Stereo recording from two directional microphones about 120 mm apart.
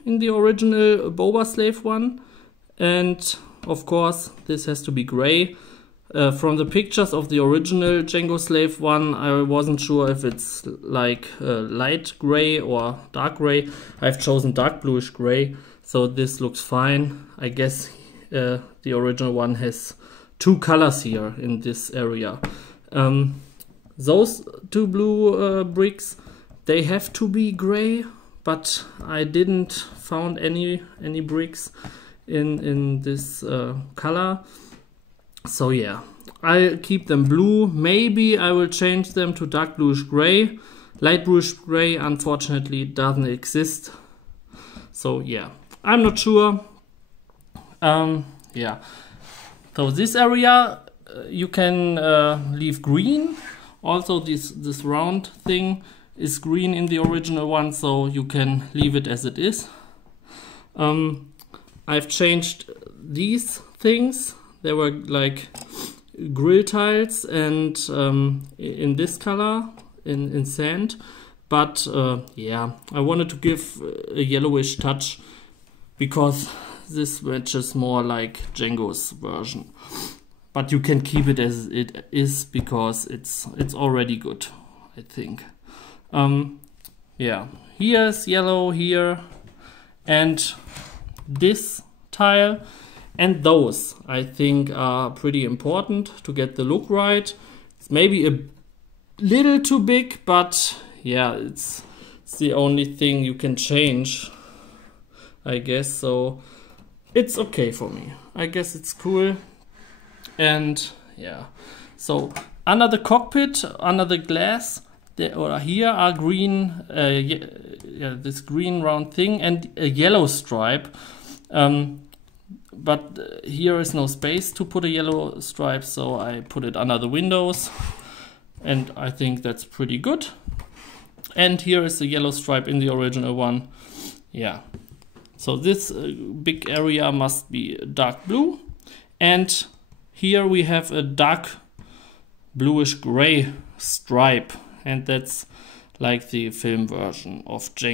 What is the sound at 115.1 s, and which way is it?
Speech, 55° left (ahead or behind).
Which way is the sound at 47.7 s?
35° left (ahead or behind).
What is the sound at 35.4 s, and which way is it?
Speech, 25° left (ahead or behind).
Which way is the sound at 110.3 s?
45° left (ahead or behind).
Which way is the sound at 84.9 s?
45° left (ahead or behind).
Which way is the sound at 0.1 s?
40° left (ahead or behind).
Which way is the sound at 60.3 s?
45° left (ahead or behind).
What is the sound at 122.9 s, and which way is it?
Speech, 50° left (ahead or behind).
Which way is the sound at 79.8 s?
35° left (ahead or behind).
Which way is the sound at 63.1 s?
40° left (ahead or behind).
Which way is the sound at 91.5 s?
65° left (ahead or behind).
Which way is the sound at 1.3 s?
35° left (ahead or behind).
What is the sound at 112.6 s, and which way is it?
Speech, 45° left (ahead or behind).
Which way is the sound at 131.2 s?
70° left (ahead or behind).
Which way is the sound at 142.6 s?
55° left (ahead or behind).